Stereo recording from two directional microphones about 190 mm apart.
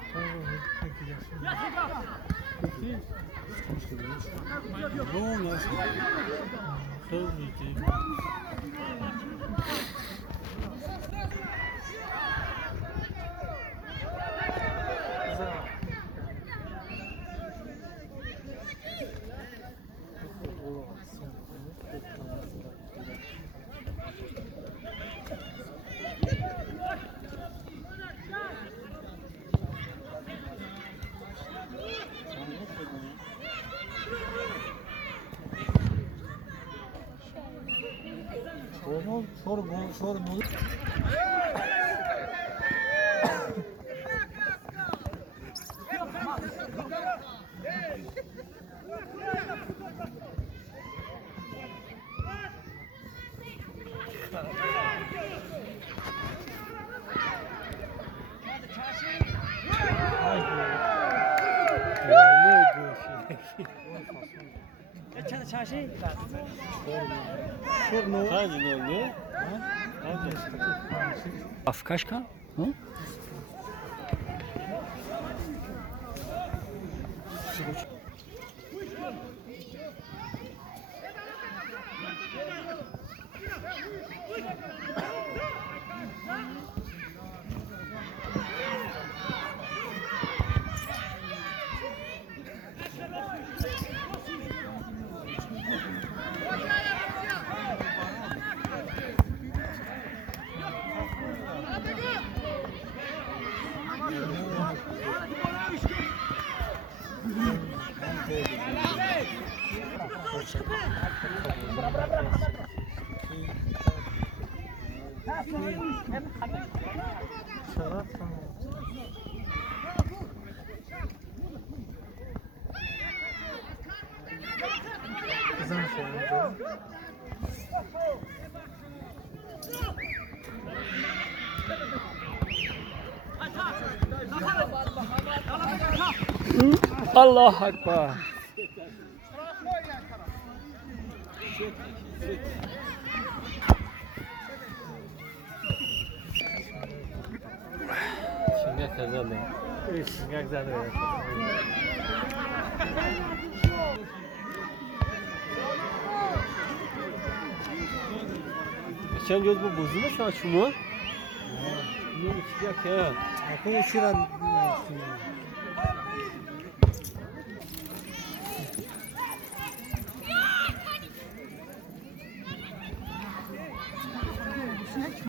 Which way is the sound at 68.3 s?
40° right (ahead or behind).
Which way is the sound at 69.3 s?
5° right (ahead or behind).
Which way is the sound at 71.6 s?
5° left (ahead or behind).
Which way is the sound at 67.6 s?
35° right (ahead or behind).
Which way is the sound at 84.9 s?
Centre (ahead or behind).